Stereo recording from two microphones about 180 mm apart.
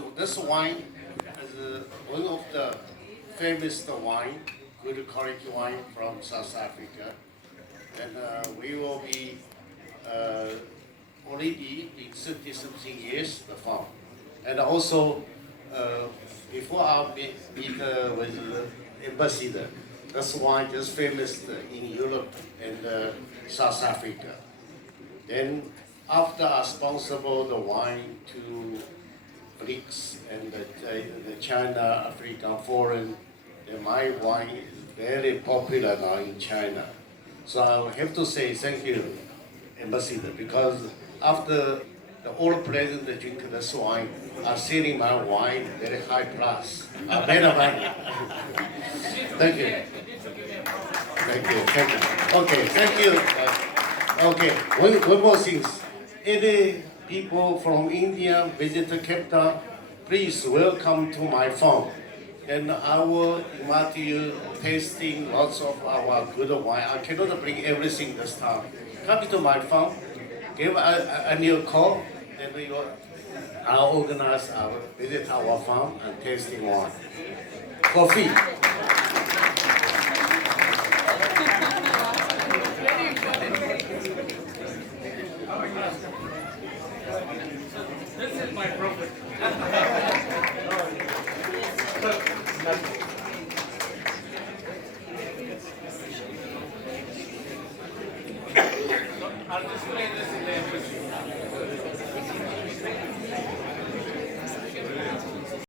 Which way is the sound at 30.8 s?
65° left (ahead or behind).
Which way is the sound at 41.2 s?
70° left (ahead or behind).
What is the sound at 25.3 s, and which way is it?
Speech, 65° left (ahead or behind).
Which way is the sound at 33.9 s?
65° left (ahead or behind).